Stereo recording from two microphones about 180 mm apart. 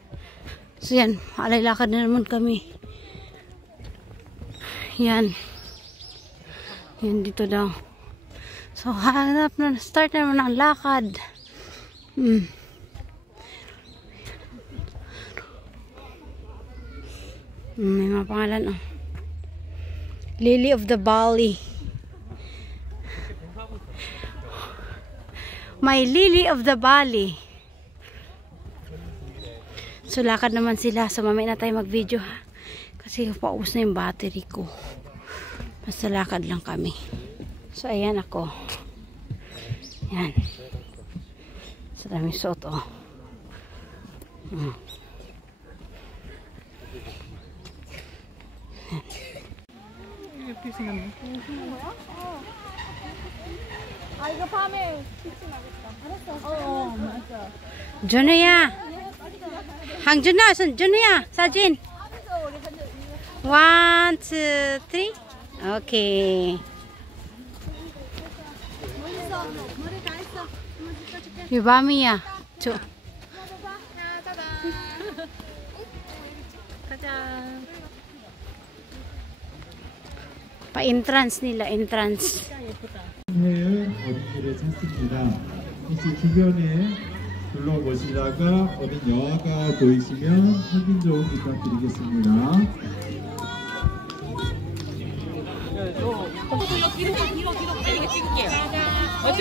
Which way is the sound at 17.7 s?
15° left (ahead or behind).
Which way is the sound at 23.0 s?
15° left (ahead or behind).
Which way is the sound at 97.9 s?
70° left (ahead or behind).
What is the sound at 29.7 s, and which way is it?
Speech, 5° left (ahead or behind).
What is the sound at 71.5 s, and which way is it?
Speech, 20° left (ahead or behind).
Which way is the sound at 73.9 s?
85° left.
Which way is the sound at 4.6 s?
10° left (ahead or behind).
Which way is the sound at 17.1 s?
35° left (ahead or behind).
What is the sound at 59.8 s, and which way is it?
Speech, 5° left (ahead or behind).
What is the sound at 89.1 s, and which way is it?
A child's voice, 65° left (ahead or behind).